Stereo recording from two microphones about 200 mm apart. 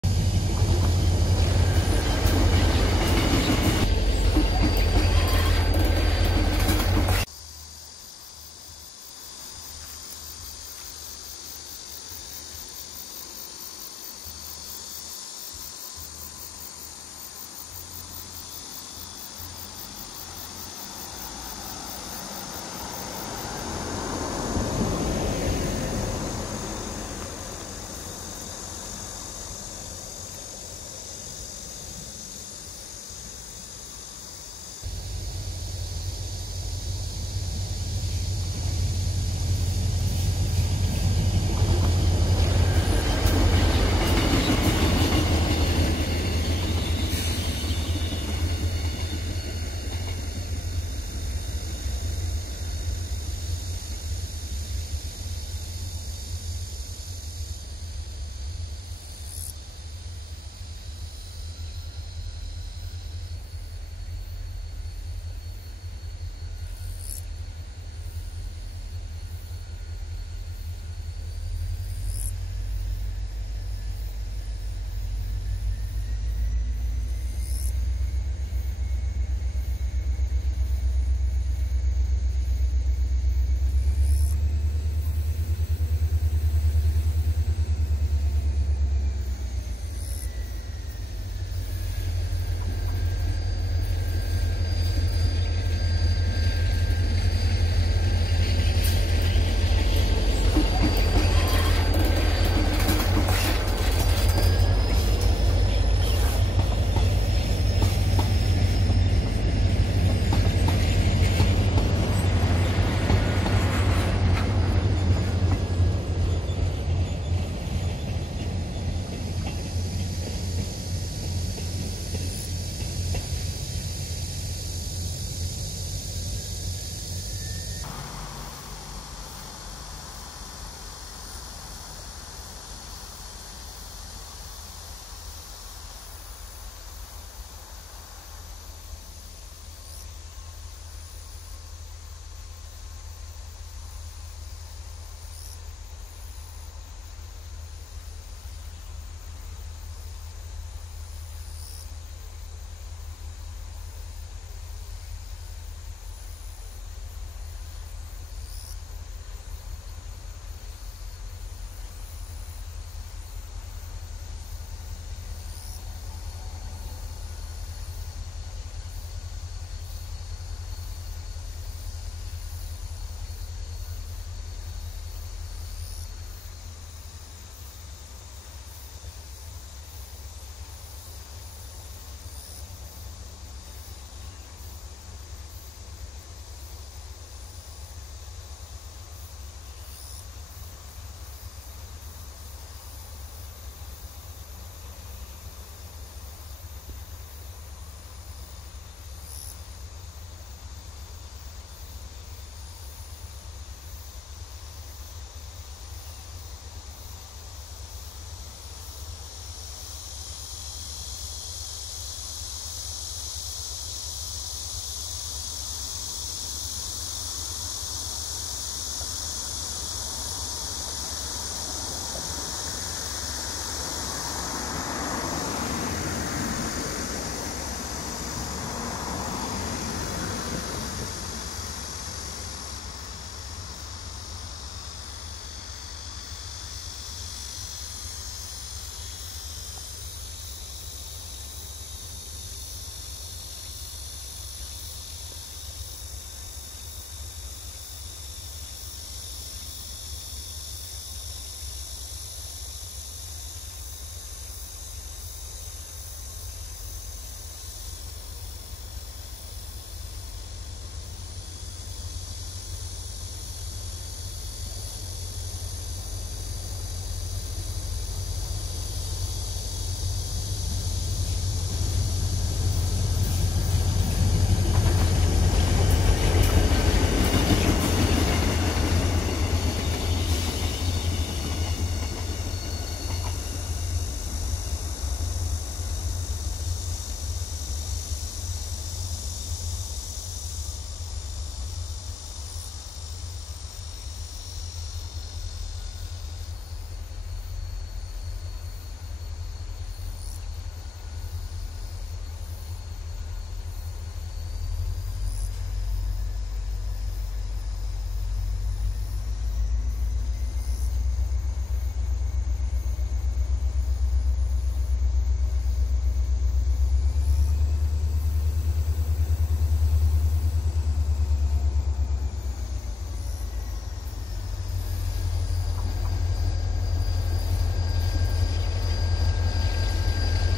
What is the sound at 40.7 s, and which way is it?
Vehicle, 35° right (ahead or behind).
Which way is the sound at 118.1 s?
40° right (ahead or behind).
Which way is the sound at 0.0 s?
30° right (ahead or behind).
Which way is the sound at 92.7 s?
55° left (ahead or behind).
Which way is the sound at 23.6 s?
10° right (ahead or behind).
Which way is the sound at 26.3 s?
15° right (ahead or behind).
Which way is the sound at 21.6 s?
Centre (ahead or behind).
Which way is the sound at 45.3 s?
40° left (ahead or behind).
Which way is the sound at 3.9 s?
35° left (ahead or behind).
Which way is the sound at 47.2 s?
55° left (ahead or behind).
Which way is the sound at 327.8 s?
20° left (ahead or behind).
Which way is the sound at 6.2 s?
20° left (ahead or behind).